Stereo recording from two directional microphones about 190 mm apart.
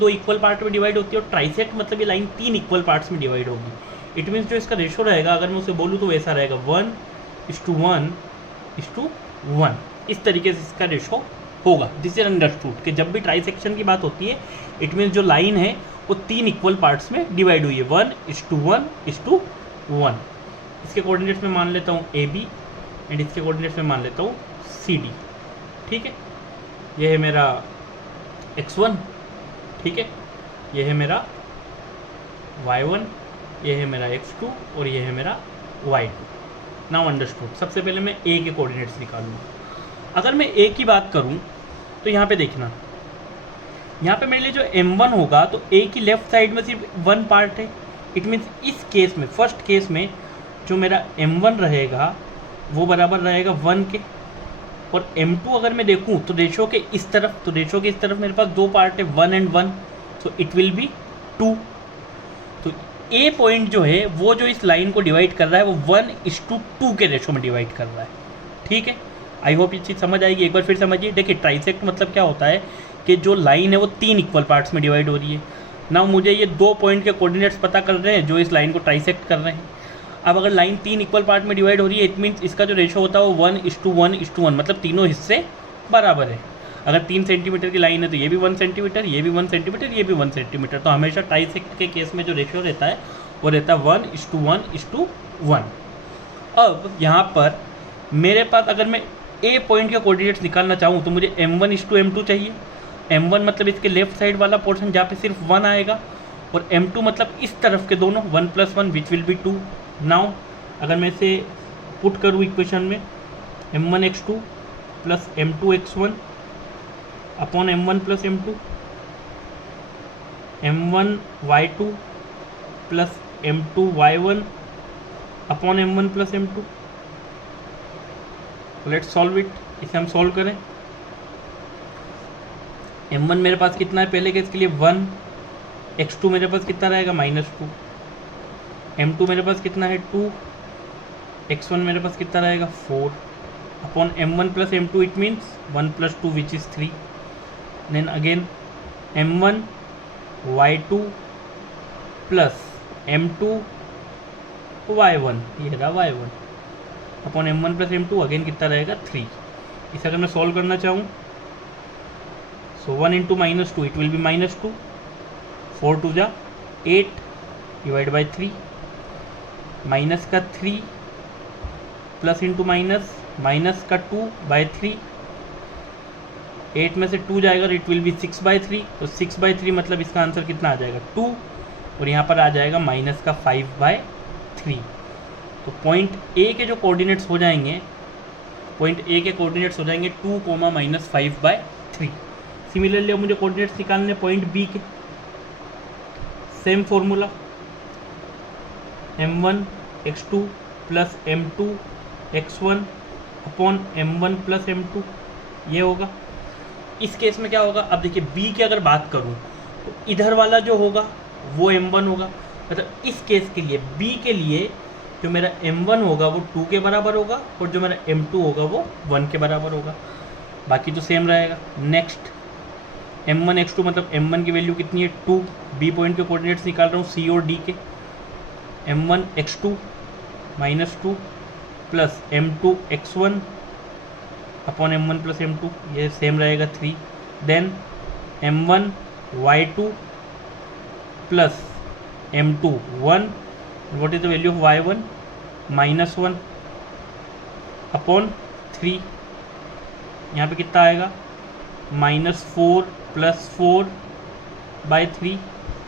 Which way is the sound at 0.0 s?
60° right (ahead or behind).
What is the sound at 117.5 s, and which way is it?
Speech, 50° right (ahead or behind).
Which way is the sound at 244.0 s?
60° right (ahead or behind).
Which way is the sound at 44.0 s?
60° right (ahead or behind).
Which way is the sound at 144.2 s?
55° right (ahead or behind).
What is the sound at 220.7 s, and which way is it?
Speech, 60° right (ahead or behind).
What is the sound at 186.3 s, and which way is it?
A man's voice, 60° right (ahead or behind).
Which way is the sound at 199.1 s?
50° right (ahead or behind).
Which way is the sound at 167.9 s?
55° right (ahead or behind).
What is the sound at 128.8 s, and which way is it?
Speech, 60° right (ahead or behind).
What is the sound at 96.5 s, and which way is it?
A man's voice, 60° right (ahead or behind).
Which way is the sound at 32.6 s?
65° right (ahead or behind).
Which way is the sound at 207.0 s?
60° right (ahead or behind).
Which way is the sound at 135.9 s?
50° right (ahead or behind).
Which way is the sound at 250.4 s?
55° right (ahead or behind).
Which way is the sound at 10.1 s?
60° right (ahead or behind).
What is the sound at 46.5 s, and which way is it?
Speech, 60° right (ahead or behind).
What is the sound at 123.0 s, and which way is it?
Speech, 55° right (ahead or behind).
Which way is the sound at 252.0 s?
55° right (ahead or behind).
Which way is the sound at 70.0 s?
65° right (ahead or behind).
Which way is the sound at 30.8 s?
60° right (ahead or behind).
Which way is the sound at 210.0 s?
60° right (ahead or behind).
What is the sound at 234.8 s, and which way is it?
Speech, 55° right (ahead or behind).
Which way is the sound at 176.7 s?
55° right (ahead or behind).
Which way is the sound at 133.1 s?
55° right (ahead or behind).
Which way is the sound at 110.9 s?
50° right (ahead or behind).